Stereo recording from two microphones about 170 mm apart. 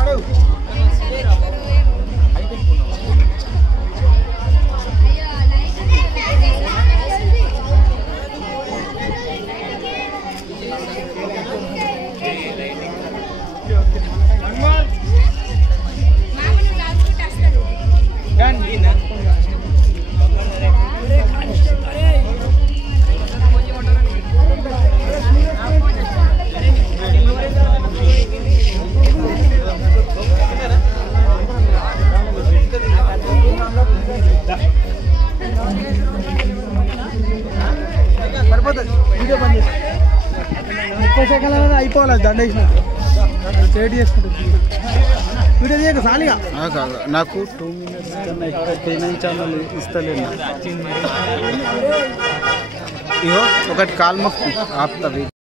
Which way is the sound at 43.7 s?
75° left (ahead or behind).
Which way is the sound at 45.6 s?
60° left (ahead or behind).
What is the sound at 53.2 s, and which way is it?
Speech, centre (ahead or behind).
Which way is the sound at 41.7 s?
70° left (ahead or behind).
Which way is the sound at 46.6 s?
Centre (ahead or behind).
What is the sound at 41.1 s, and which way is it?
Speech, 55° left (ahead or behind).